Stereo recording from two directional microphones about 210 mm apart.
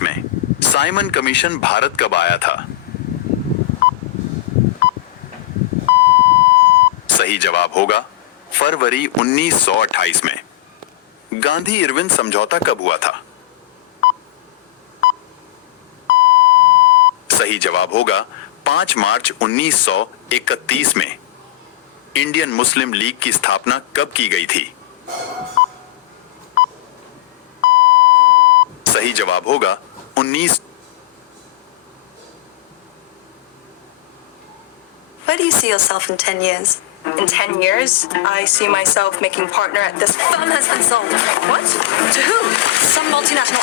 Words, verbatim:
में Simon commission Bharat कब आया था? सही जवाब होगा फरवरी उन्नीस सौ अट्ठाईस में। गांधी इरविन समझौता कब हुआ था? सही जवाब होगा पांच मार्च उन्नीस सौ इकतीस में। इंडियन मुस्लिम लीग की स्थापना कब की गई थी? सही जवाब होगा उन्नीस। Where do you see yourself in ten years? In ten years, I see myself making partner at this. Firm has been sold. What? To who? Some multinational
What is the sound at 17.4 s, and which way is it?
Speech, 75° left (ahead or behind).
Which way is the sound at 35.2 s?
60° left (ahead or behind).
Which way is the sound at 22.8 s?
75° left (ahead or behind).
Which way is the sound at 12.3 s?
90° left.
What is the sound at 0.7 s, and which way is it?
Speech, 55° left (ahead or behind).